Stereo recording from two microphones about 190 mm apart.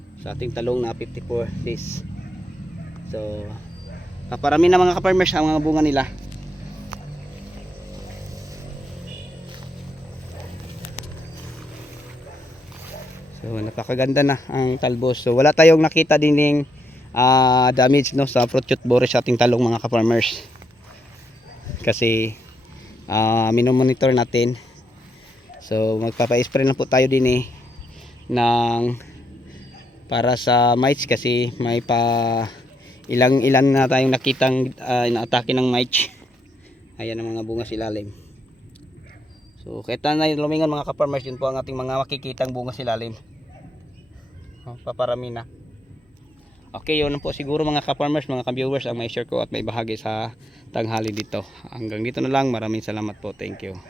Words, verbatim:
sa ating talong na fifty-four days. So kaparami na mga ka-farmers ang mga bunga nila. So napakaganda na ang talbos. So wala tayong nakita dining uh, damage no sa fruit shoot borer sa ating talong mga ka-farmers. Kasi uh, minomonitor natin. So magpapa-spray lang po tayo din eh ng para sa mites kasi may pa ilang ilan na tayong nakitang uh, inaatake ng mites. Ayan ang mga bunga sa ilalim. So kahit na lumingon mga ka-farmers, yun po ang ating mga makikitang bunga sa ilalim. Oh, paparami na. Okay, yun po siguro mga ka-farmers, mga ka-viewers ang may share ko at may bahagi sa tanghali dito. Hanggang dito na lang. Maraming salamat po. Thank you.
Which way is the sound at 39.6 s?
Centre (ahead or behind).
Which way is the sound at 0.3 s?
10° left (ahead or behind).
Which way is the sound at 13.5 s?
10° left (ahead or behind).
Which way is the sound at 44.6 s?
Centre (ahead or behind).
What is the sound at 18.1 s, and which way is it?
Speech, 10° left (ahead or behind).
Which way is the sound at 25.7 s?
20° left (ahead or behind).